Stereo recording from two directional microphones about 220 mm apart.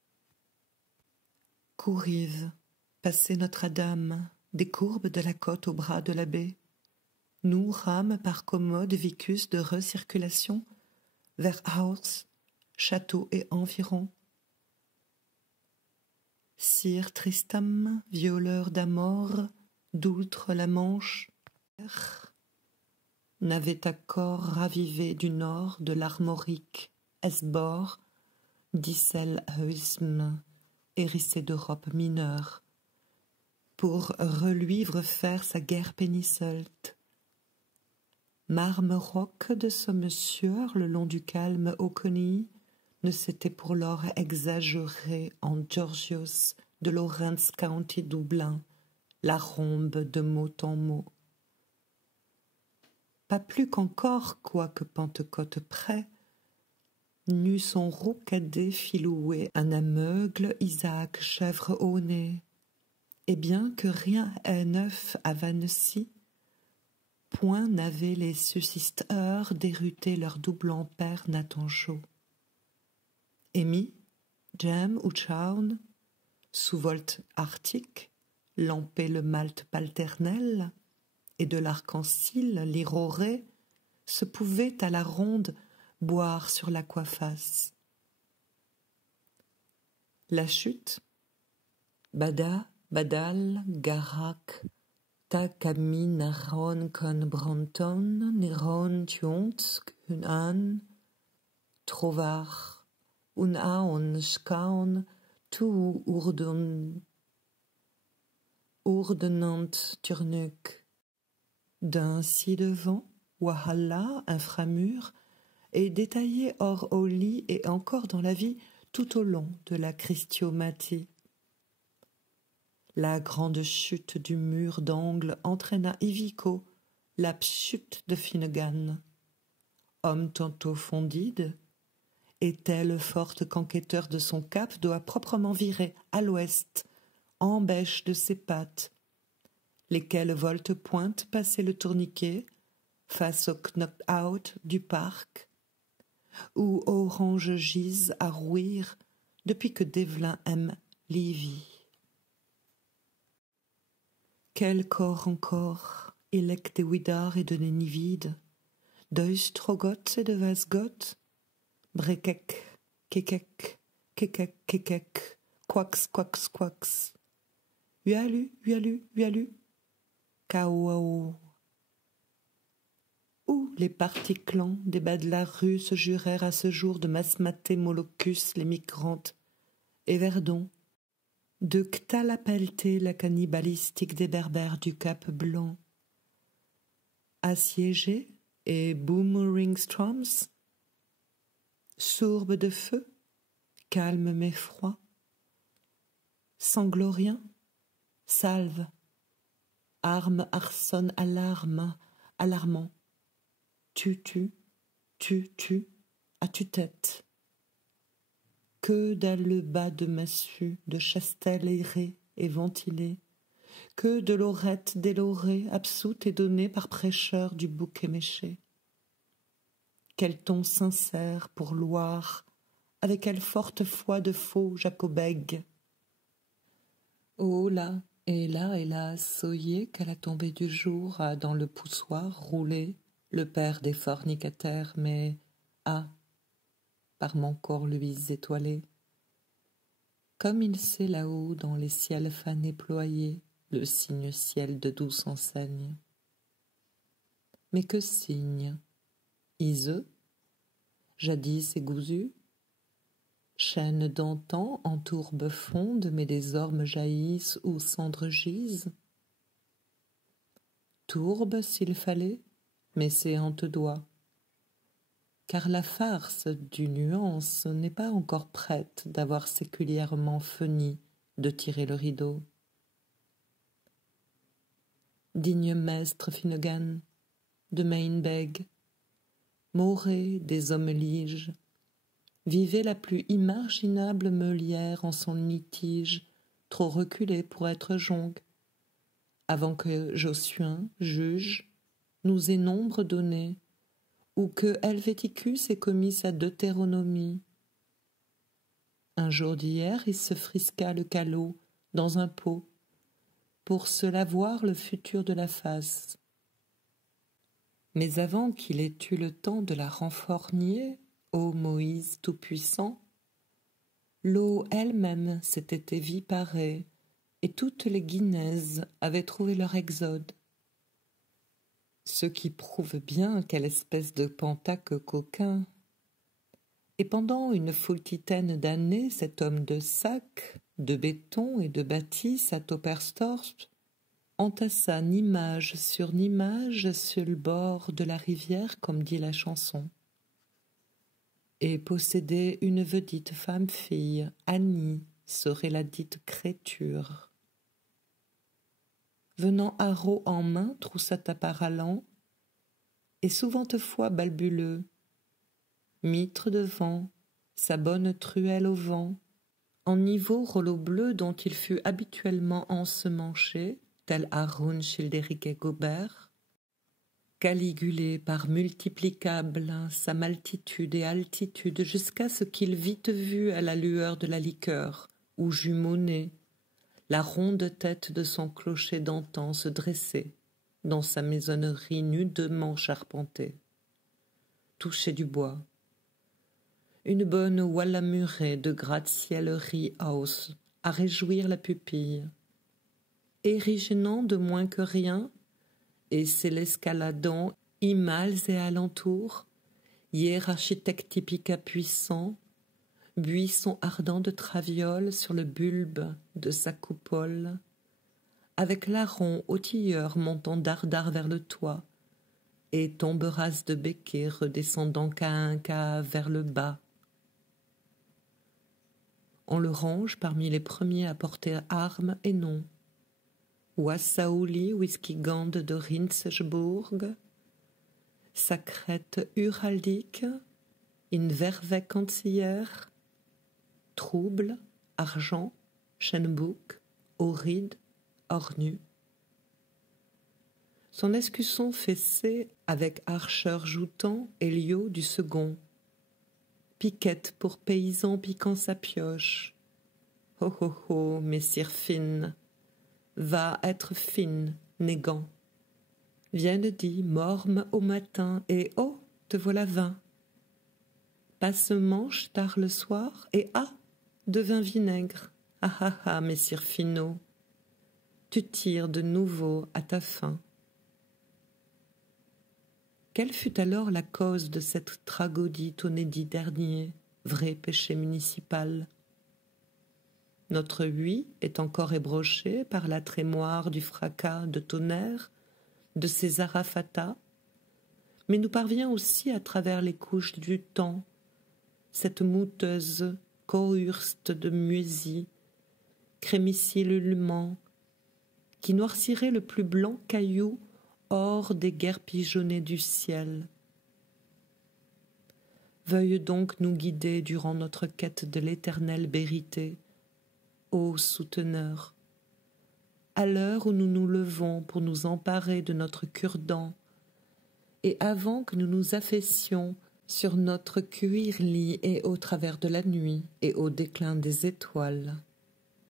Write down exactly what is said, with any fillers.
Courrive, passé Notre-Dame, des courbes de la côte au bras de la baie, nous rames par commodes vicus de recirculation vers Haus, château et environ. Sir Tristam, violeur d'Amor, d'outre la Manche, n'avait accord ravivé du nord de l'Armorique, Esbord, d'Isselhuism, hérissé d'Europe mineure, pour reluivre faire sa guerre pénisselte. Marmeroc de ce monsieur, le long du calme Oconi, ne s'était pour lors exagéré en Georgios de Lawrence County Dublin, la rombe de mot en mot. Pas plus qu'encore, quoique Pentecôte près, n'eut son roux cadet filoué un aveugle Isaac chèvre au nez, et bien que rien est neuf à Vannecy, point n'avaient les subsisteurs déruté leur doublon père Nathan Shaw. Amy, Jem ou Chown, sous volte arctique, lampé le malte paternel, et de l'arc-en-ciel l'iroré, se pouvaient à la ronde boire sur l'aquaface. La chute, Bada, Badal, Garak, Takami, Naron, Con Branton, Niron, Tionsk, Hunan, Trovar, Unaon, Skaun, Tu, Urdun, Urdenant, Turnuk, d'un ci-devant, Wahala, inframur, et détaillé hors au lit et encore dans la vie tout au long de la Christiomatie. La grande chute du mur d'angle entraîna Ivico, la chute de Finnegan. Homme tantôt fondide, et tel forte qu'enquêteur de son cap doit proprement virer à l'ouest, en bêche de ses pattes, lesquelles volte-pointe passaient le tourniquet face au knock-out du parc, où Orange gise à rouir depuis que Devlin aime Livy. Quel corps encore, élect de Widar et de Nénivide, d'Oystrogoth et de Vasgoth, Brekek, Kekek, Kekek, Kekek, Quax, Quax, Quax, Ualu, Ualu, Ualu, Kaouaou. Où les particlans des bas de la rue se jurèrent à ce jour de masmater Molocus les migrantes, et Verdon, de Ctalapelté la cannibalistique des berbères du Cap Blanc. Assiégés et Boomeringstrams, sourbe de feu, calme mais froid, sanglorien, salve, arme arçonne alarme, alarmant, tu tu, tu tu, à tue-tête. Que d'ale bas de massue, de chastel aéré et ventilé, que de lorette délorée, absoute et donnée par prêcheur du bouc éméché. Quel ton sincère pour Loire, avec quelle forte foi de faux jacobègue. Oh là, et là, hélas, soyez qu'à la tombée du jour a dans le poussoir roulé le père des fornicataires, mais ah, par mon corps luise étoilé, comme il sait là-haut dans les ciels fanés ployés le signe ciel de douce enseigne. Mais que signe? Iseux, jadis égousu, chaîne d'antan en tourbe fonde, mais des ormes jaillissent où cendres gisent. Tourbe s'il fallait, mais séante doigt. car la farce du nuance n'est pas encore prête d'avoir séculièrement fini de tirer le rideau. Digne maître Finnegan, de Mainbeg, Morée des hommes liges, vivait la plus imaginable meulière en son litige, trop reculé pour être jonc, avant que Jossuin, juge, nous ait nombre donné, ou que Helvéticus ait commis sa Deutéronomie. Un jour d'hier, il se frisqua le calot dans un pot, pour se lavoir le futur de la face. Mais avant qu'il ait eu le temps de la renfornier, ô Moïse tout-puissant, l'eau elle-même s'était éviparée, et toutes les Guinèses avaient trouvé leur exode. Ce qui prouve bien quelle espèce de pentaque coquin. Et pendant une foultitaine d'années, cet homme de sac, de béton et de bâtisse à Topperstorp entassa nimage sur nimage sur le bord de la rivière, comme dit la chanson, et possédait une vedite femme-fille, Annie serait la dite créature. Venant haro en main, troussa apparallant, et souvent fois balbuleux, mitre devant, sa bonne truelle au vent, en niveau rouleau bleu dont il fut habituellement ensemanché, tel Haroun Childéric et Gobert, caligulé par multiplicables sa maltitude et altitude jusqu'à ce qu'il vite vu à la lueur de la liqueur, où jumeauné, la ronde tête de son clocher d'antan se dressait dans sa maisonnerie nudement charpentée. Touchait du bois. Une bonne wallamurée de gratte-cielerie house à réjouir la pupille. Érigénant de moins que rien, et s'escaladant imals et alentours, hier architecte typique puissant, buisson ardent de traviole sur le bulbe de sa coupole, avec larron autilleur montant dardard vers le toit, et tomberas de béquet redescendant qu'à un cas vers le bas. On le range parmi les premiers à porter armes et noms. Wassaouli Whiskygand de Rinsburg, sa crête uraldique, in verve cancière, trouble, argent, chêne-bouc, horride, ornu. Son escusson fessé avec archeur joutant Hélio du second, piquette pour paysan piquant sa pioche. Ho ho ho, messire fine, va être fine, négant. Vienne dit, morme au matin, et oh, te voilà vin. Passe manche tard le soir, et ah, de vin vinaigre. Ah ah ah, messire finot, tu tires de nouveau à ta fin. Quelle fut alors la cause de cette tragédie tonédie dernier, vrai péché municipal? Notre huit est encore ébroché par la trémoire du fracas de tonnerre de ces arafatas, mais nous parvient aussi à travers les couches du temps, cette mouteuse cohurste de muésie, crémicillement, qui noircirait le plus blanc caillou hors des guerres pigeonnées du ciel. Veuille donc nous guider durant notre quête de l'éternelle vérité, ô souteneur, à l'heure où nous nous levons pour nous emparer de notre cure-dent, et avant que nous nous affaissions sur notre cuir-lit et au travers de la nuit et au déclin des étoiles.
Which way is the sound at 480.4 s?
30° right (ahead or behind).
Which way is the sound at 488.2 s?
30° right (ahead or behind).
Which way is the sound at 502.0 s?
25° right (ahead or behind).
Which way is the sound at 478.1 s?
30° right (ahead or behind).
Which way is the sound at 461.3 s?
30° right (ahead or behind).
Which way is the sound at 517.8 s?
25° right (ahead or behind).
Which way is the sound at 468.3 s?
25° right (ahead or behind).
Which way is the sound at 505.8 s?
30° right (ahead or behind).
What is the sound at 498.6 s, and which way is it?
Speech, 30° right (ahead or behind).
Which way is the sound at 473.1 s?
30° right (ahead or behind).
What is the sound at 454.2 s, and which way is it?
Speech, 25° right (ahead or behind).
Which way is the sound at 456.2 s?
30° right (ahead or behind).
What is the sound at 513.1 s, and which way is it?
A woman's voice, 30° right (ahead or behind).